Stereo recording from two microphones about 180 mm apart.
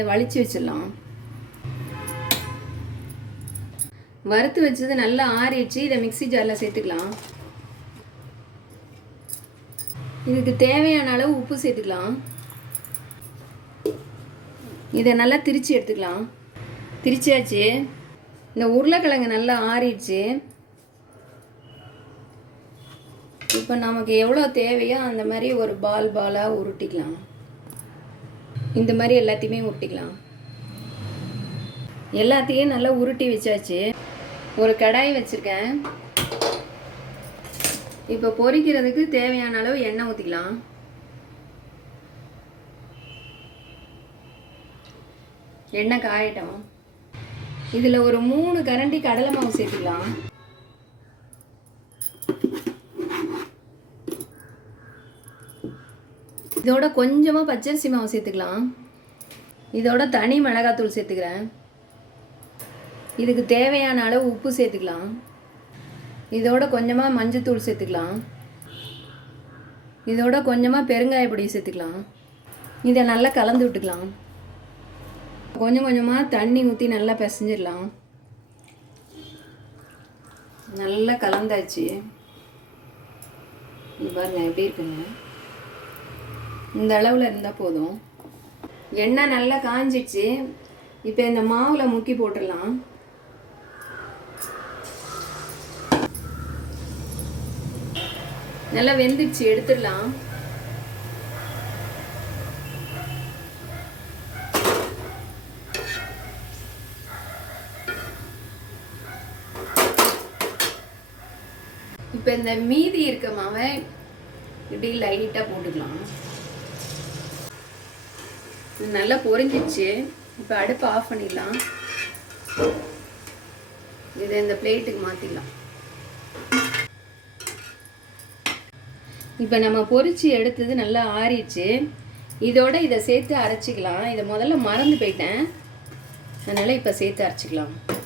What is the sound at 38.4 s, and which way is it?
A woman's voice, 70° right (ahead or behind).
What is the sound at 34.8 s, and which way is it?
A woman's voice, 60° right (ahead or behind).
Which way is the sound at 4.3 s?
65° right (ahead or behind).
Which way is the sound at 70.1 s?
60° right (ahead or behind).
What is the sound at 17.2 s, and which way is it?
A woman's voice, 45° right (ahead or behind).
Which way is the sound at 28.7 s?
60° right (ahead or behind).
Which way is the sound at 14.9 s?
60° right (ahead or behind).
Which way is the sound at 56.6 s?
65° right (ahead or behind).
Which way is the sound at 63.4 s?
55° right (ahead or behind).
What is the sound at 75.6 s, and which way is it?
A woman's voice, 55° right (ahead or behind).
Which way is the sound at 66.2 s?
55° right (ahead or behind).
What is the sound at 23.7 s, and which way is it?
A woman's voice, 65° right (ahead or behind).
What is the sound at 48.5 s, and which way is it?
A woman's voice, 60° right (ahead or behind).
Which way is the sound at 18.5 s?
55° right (ahead or behind).